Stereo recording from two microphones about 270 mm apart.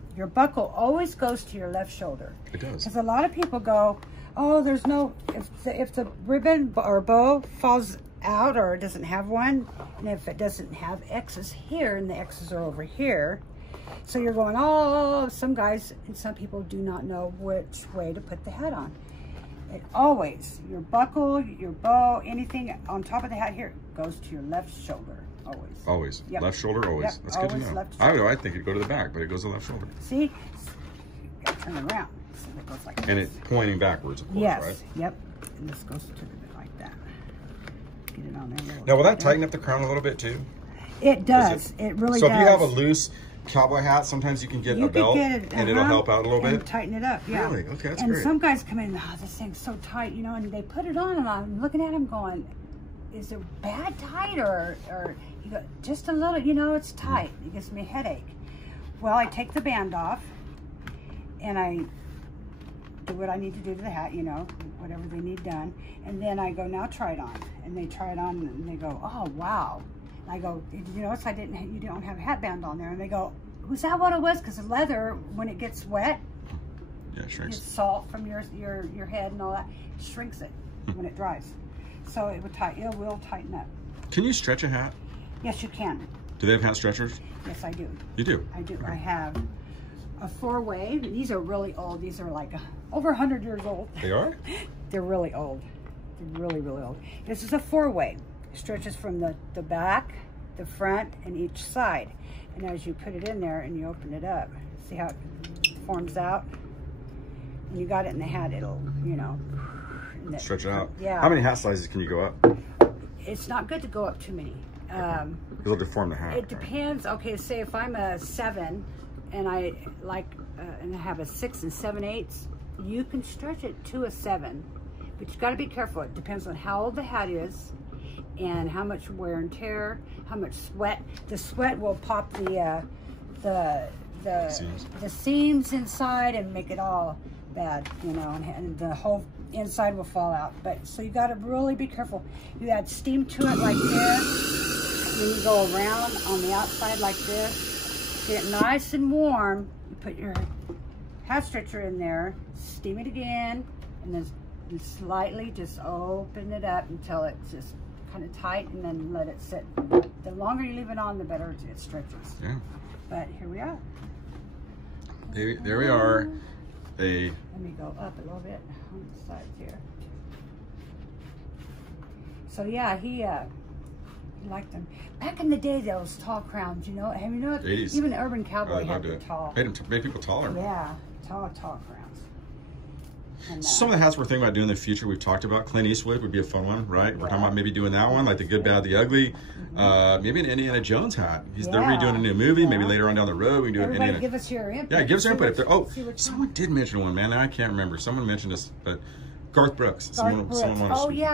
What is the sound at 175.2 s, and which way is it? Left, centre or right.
A woman's voice, centre.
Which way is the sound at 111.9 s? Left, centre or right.
Centre.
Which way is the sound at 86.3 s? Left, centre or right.
Centre.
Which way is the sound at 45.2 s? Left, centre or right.
Centre.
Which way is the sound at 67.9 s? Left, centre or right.
Centre.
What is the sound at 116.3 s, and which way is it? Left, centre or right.
A woman's voice, centre.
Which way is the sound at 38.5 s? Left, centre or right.
Centre.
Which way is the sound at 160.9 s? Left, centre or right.
Centre.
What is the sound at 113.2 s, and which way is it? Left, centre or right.
A woman's voice, centre.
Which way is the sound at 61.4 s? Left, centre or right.
Centre.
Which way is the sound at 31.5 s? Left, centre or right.
Centre.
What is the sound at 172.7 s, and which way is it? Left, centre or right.
A woman's voice, centre.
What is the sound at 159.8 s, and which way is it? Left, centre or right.
Speech, right.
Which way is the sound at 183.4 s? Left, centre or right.
Centre.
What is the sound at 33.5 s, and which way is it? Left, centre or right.
Speech, centre.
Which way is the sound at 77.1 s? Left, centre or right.
Centre.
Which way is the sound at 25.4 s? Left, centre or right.
Centre.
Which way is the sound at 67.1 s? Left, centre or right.
Centre.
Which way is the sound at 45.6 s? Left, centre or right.
Centre.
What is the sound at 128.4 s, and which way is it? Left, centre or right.
A woman's voice, centre.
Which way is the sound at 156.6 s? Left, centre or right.
Centre.